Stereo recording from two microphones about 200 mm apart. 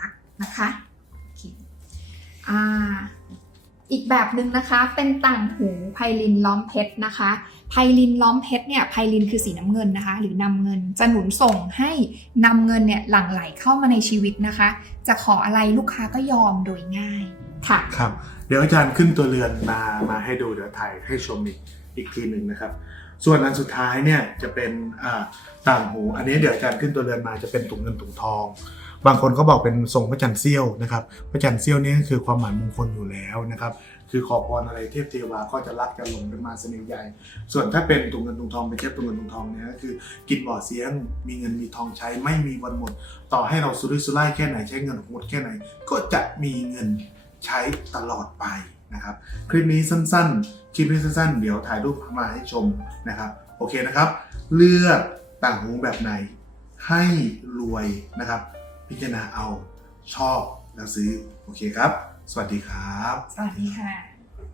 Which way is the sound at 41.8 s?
5° left (ahead or behind).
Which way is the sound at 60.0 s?
10° left (ahead or behind).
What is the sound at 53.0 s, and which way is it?
Speech, 10° left (ahead or behind).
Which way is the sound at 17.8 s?
15° left (ahead or behind).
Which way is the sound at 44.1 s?
10° left (ahead or behind).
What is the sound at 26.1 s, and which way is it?
Speech, 10° left (ahead or behind).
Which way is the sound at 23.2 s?
5° left (ahead or behind).